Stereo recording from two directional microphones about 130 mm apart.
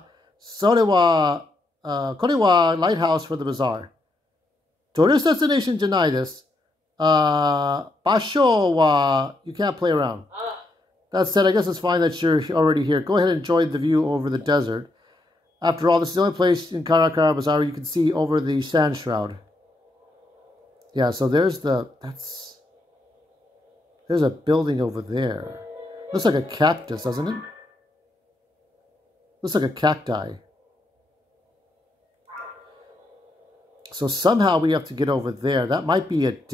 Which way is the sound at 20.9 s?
35° right (ahead or behind).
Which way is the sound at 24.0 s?
35° right (ahead or behind).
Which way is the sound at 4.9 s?
35° right (ahead or behind).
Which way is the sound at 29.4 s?
35° right (ahead or behind).